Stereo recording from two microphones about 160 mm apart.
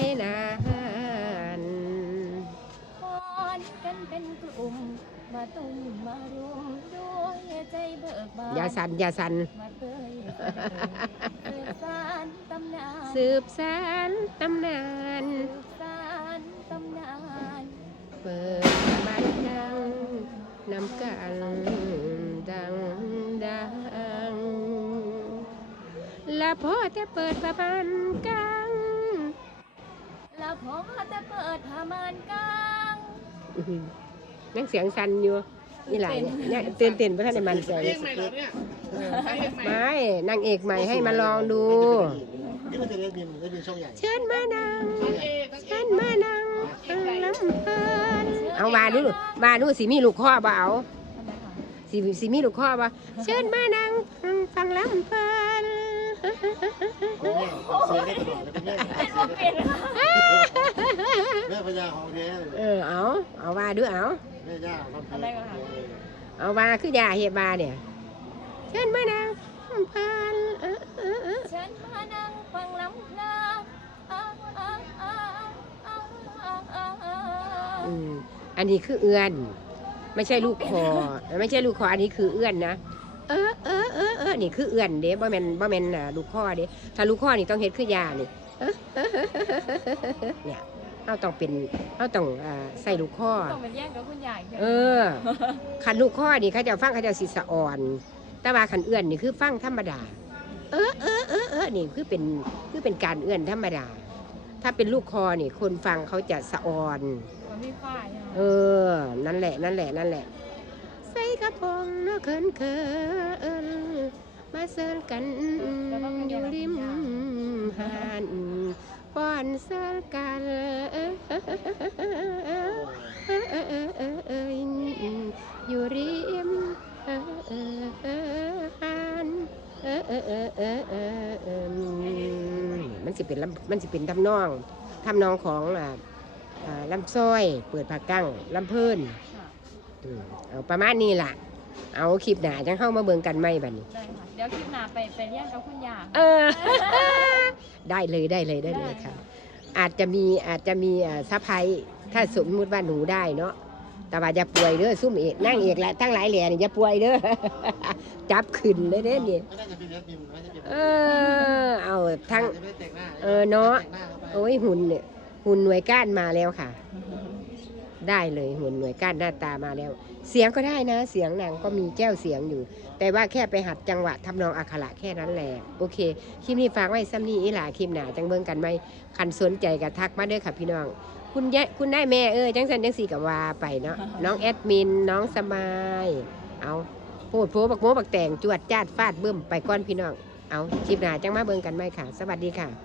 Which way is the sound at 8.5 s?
65° right (ahead or behind).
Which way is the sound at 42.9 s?
65° right (ahead or behind).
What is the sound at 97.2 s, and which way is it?
Speech, 45° right (ahead or behind).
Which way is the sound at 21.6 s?
40° right (ahead or behind).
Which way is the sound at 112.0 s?
60° right (ahead or behind).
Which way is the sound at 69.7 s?
60° right (ahead or behind).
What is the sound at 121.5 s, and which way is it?
Speech, 60° right (ahead or behind).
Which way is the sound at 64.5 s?
65° right (ahead or behind).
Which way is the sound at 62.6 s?
50° right (ahead or behind).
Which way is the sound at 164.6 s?
60° right (ahead or behind).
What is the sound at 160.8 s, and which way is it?
A woman's voice, 65° right (ahead or behind).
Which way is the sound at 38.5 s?
35° right (ahead or behind).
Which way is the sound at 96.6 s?
65° right (ahead or behind).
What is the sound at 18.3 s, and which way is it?
Carnatic music, 65° right (ahead or behind).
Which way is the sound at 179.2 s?
Centre (ahead or behind).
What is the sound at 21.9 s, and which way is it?
Music, 65° right (ahead or behind).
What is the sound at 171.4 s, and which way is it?
Speech, 60° right (ahead or behind).